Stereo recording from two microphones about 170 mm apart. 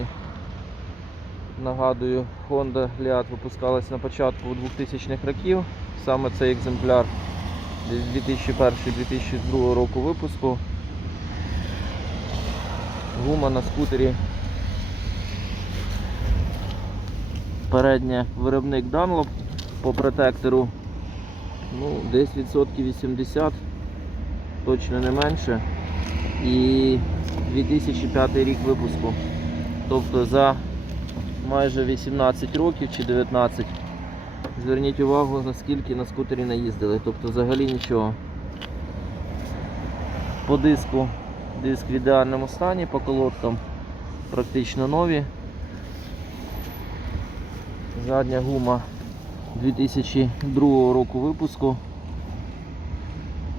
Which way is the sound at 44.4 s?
20° right (ahead or behind).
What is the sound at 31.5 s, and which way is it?
Speech, 25° right (ahead or behind).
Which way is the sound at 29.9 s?
10° right (ahead or behind).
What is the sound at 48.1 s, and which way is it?
Speech, 10° left (ahead or behind).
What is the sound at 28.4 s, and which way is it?
Speech, 65° right (ahead or behind).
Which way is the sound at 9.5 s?
15° left (ahead or behind).